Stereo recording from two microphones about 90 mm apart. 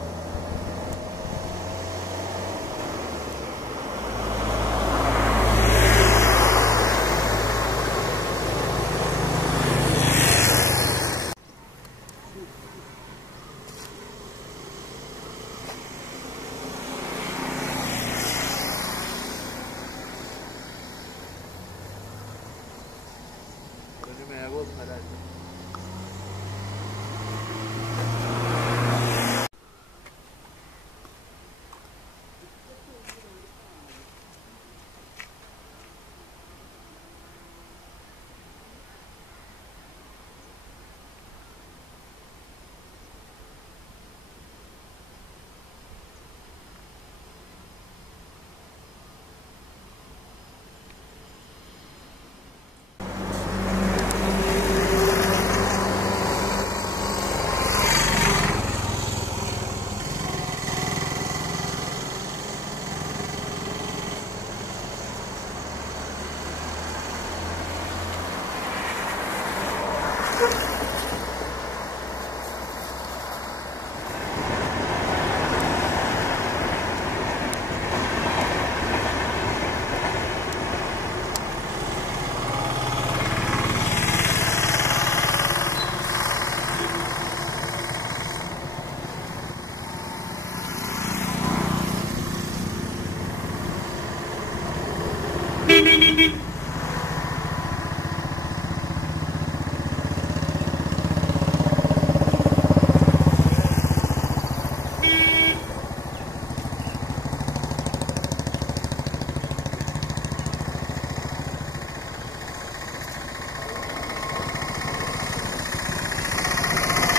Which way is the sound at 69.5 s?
25° left (ahead or behind).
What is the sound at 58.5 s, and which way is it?
Lawn mower, 25° right (ahead or behind).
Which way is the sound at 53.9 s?
25° left (ahead or behind).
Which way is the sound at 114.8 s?
40° left (ahead or behind).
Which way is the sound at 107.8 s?
45° left (ahead or behind).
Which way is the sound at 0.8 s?
35° right (ahead or behind).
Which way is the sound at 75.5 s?
30° left (ahead or behind).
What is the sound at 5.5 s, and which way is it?
Vehicle, 25° left (ahead or behind).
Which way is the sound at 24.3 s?
35° left (ahead or behind).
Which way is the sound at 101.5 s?
35° right (ahead or behind).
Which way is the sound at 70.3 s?
35° left (ahead or behind).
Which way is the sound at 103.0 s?
25° left (ahead or behind).